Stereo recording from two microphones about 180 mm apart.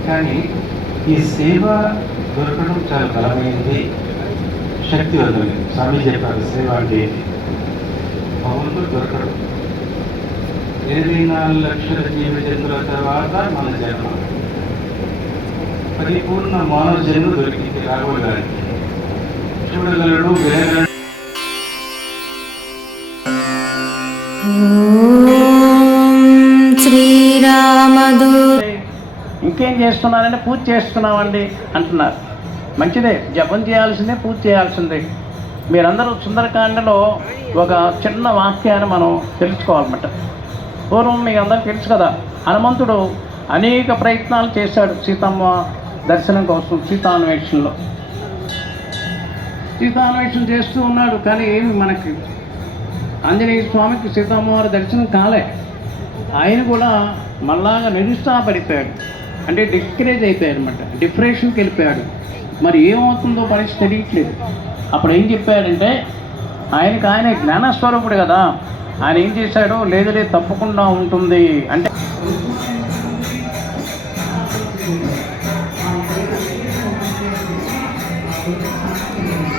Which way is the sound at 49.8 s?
55° left (ahead or behind).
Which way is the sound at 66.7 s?
20° left (ahead or behind).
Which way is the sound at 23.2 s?
Centre (ahead or behind).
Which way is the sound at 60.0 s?
45° left (ahead or behind).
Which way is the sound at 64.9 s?
35° left (ahead or behind).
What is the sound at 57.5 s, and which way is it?
A man's voice, 30° left (ahead or behind).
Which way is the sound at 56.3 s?
45° left (ahead or behind).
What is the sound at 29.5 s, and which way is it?
Speech, 10° right (ahead or behind).